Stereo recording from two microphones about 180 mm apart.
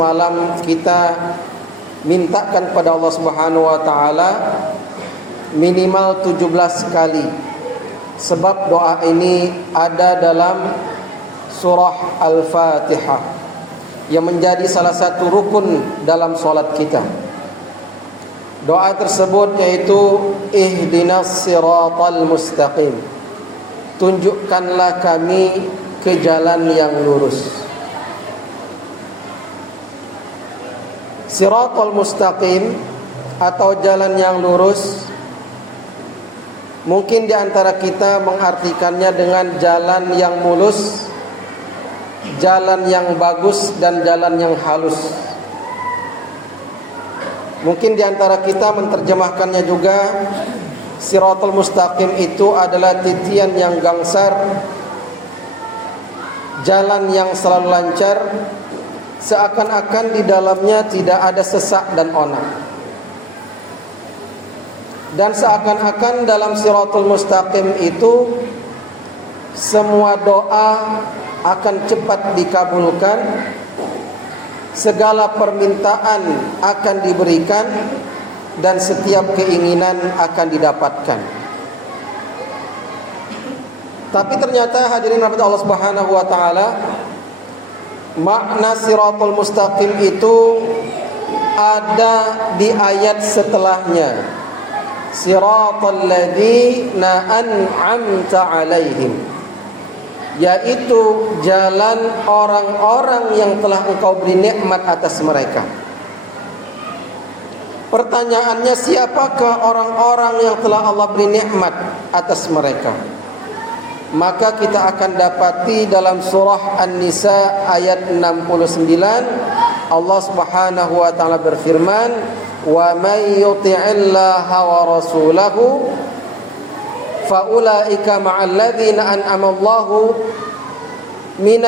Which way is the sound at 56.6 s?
25° left (ahead or behind).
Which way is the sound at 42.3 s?
25° left (ahead or behind).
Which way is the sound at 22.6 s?
25° left (ahead or behind).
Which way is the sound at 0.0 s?
25° left (ahead or behind).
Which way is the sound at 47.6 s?
25° left (ahead or behind).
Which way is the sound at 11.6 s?
25° left (ahead or behind).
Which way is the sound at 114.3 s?
50° left (ahead or behind).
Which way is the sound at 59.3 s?
25° left (ahead or behind).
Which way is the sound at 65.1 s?
25° left (ahead or behind).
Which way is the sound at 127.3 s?
25° left (ahead or behind).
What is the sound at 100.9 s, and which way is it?
A man's voice, 30° left (ahead or behind).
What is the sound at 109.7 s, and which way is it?
A man's voice, 25° left (ahead or behind).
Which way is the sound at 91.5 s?
25° left (ahead or behind).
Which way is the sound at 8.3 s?
25° left (ahead or behind).